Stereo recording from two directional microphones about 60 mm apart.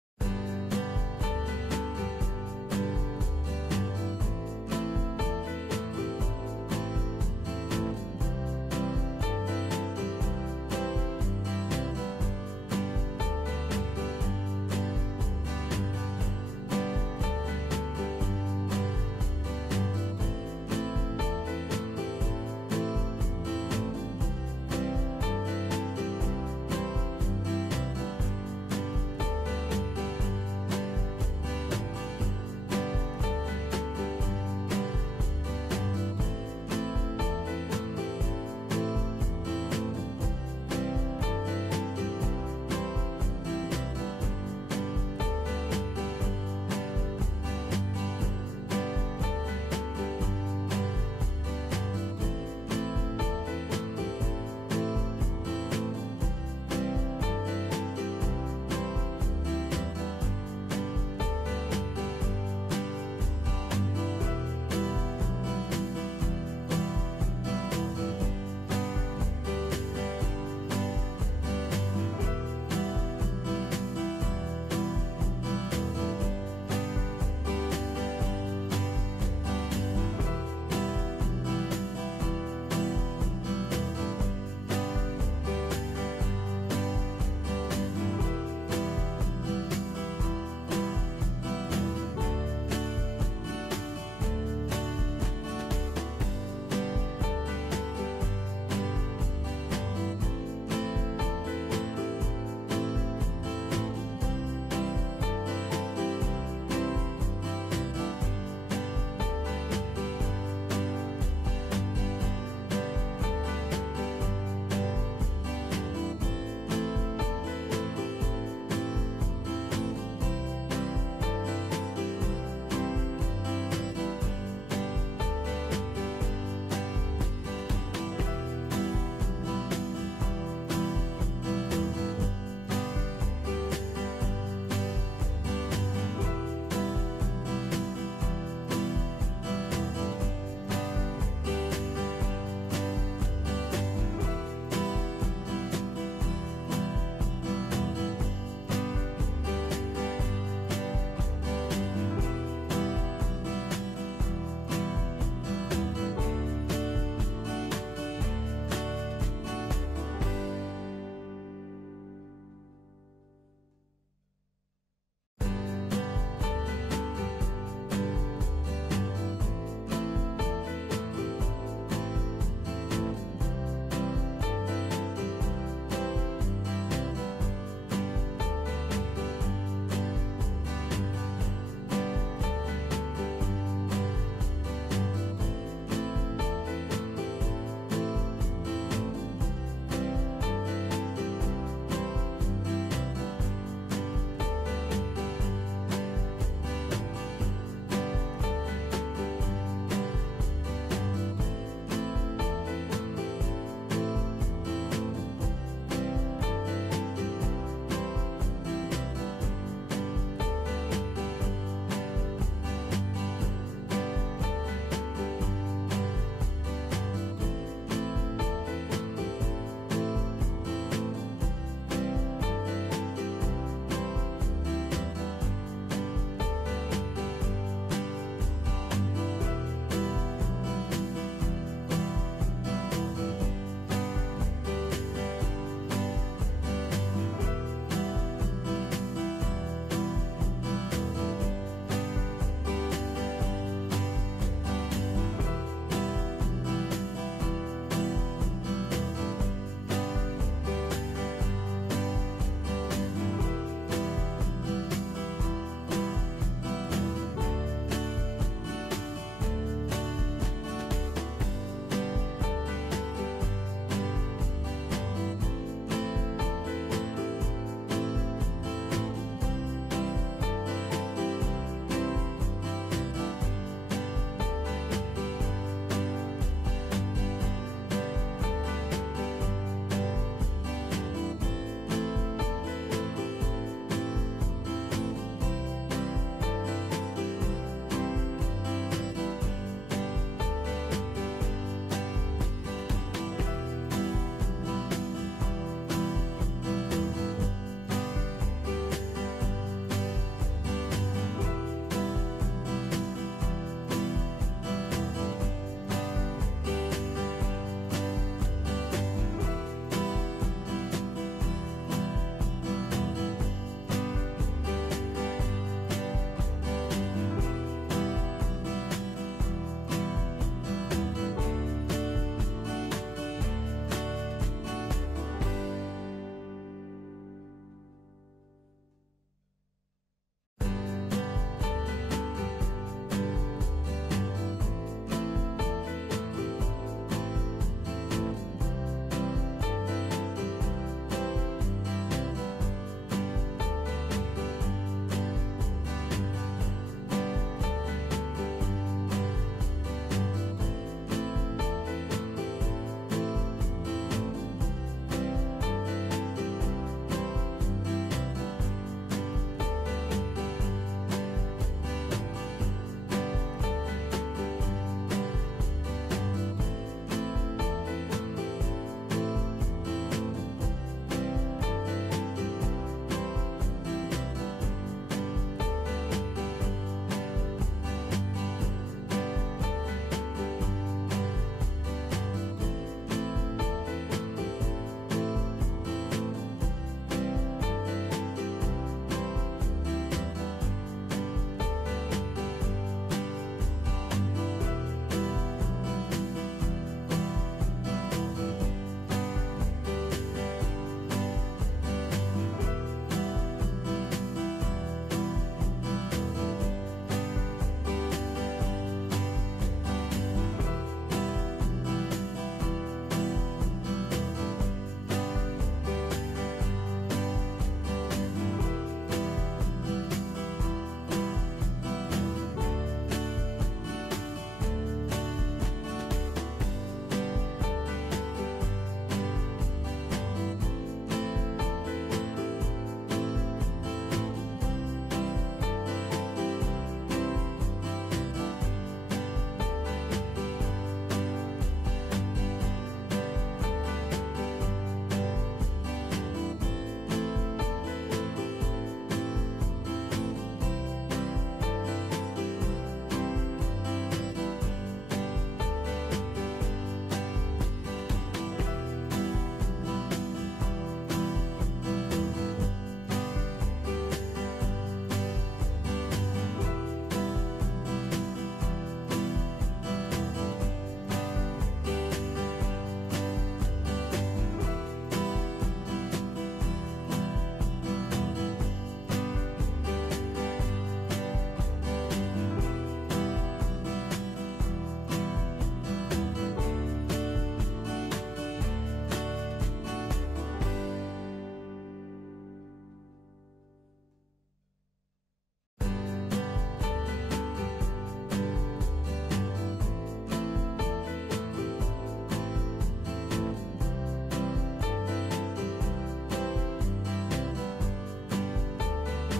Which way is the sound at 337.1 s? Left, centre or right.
Centre.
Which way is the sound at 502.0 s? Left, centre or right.
Centre.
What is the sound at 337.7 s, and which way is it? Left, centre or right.
Music, centre.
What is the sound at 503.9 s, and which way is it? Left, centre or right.
Music, centre.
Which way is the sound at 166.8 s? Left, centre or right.
Centre.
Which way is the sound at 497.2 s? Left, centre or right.
Centre.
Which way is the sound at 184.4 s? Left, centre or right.
Centre.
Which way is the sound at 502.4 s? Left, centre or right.
Right.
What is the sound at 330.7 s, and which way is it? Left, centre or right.
Music, centre.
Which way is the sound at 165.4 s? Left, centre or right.
Centre.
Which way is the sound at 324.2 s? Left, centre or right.
Centre.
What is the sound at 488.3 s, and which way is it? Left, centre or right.
Music, centre.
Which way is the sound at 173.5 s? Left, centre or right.
Centre.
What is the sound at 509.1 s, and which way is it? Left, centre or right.
Music, centre.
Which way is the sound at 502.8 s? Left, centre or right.
Centre.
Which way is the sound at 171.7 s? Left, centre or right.
Centre.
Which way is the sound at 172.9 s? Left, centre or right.
Centre.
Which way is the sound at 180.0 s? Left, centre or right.
Centre.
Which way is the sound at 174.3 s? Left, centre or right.
Centre.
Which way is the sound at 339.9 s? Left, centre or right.
Centre.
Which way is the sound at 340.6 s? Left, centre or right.
Centre.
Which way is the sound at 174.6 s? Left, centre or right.
Centre.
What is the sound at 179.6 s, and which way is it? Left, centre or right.
Music, centre.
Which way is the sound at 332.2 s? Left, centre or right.
Centre.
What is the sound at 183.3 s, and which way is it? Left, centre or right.
Music, centre.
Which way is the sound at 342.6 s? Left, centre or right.
Centre.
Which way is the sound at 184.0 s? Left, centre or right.
Centre.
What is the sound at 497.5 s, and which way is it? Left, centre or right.
Music, centre.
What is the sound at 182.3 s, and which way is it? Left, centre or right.
Music, centre.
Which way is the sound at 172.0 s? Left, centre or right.
Centre.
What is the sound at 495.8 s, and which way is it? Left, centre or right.
Music, centre.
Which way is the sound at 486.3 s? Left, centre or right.
Right.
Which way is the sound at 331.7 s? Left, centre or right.
Centre.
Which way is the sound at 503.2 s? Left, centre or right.
Centre.